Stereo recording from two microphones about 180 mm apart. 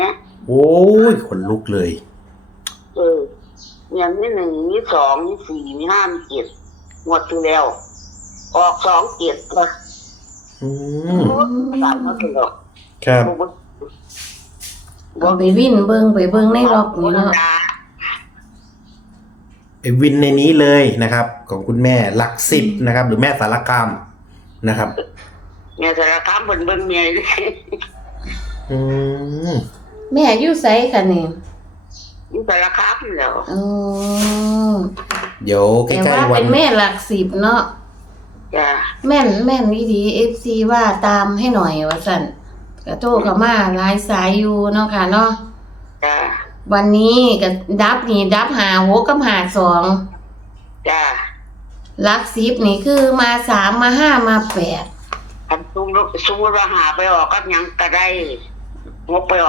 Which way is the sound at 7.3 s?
35° left (ahead or behind).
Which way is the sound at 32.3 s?
40° left (ahead or behind).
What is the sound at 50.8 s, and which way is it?
A man's voice, 40° left (ahead or behind).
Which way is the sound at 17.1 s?
35° left (ahead or behind).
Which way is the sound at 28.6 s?
20° left (ahead or behind).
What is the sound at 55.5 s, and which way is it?
A man's voice, 35° left (ahead or behind).